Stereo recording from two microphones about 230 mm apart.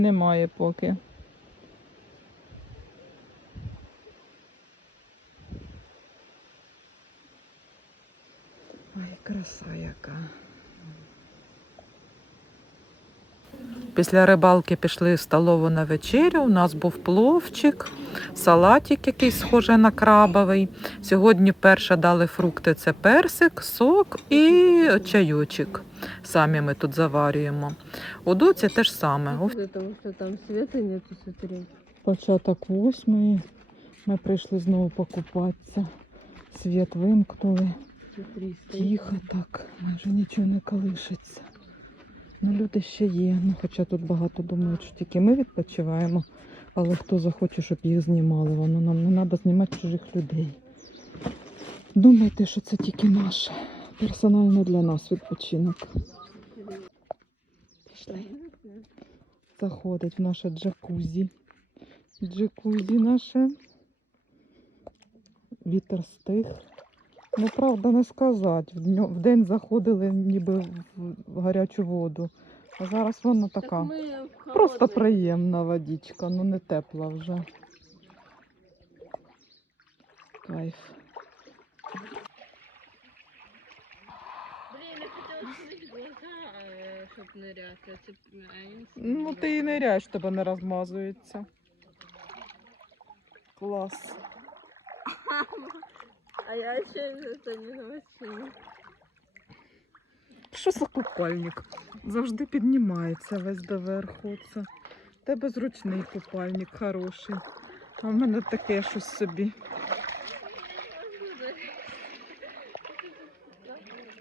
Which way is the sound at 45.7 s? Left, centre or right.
Centre.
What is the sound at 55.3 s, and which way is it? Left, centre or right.
Speech, centre.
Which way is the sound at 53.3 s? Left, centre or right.
Left.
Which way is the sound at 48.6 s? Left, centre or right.
Left.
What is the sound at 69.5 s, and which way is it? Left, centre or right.
Speech, left.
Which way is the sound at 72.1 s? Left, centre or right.
Centre.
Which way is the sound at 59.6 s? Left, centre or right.
Left.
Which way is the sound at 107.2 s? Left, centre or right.
Centre.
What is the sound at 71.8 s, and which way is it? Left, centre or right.
Speech, left.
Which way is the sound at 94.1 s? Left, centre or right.
Right.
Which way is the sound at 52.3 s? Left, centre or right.
Centre.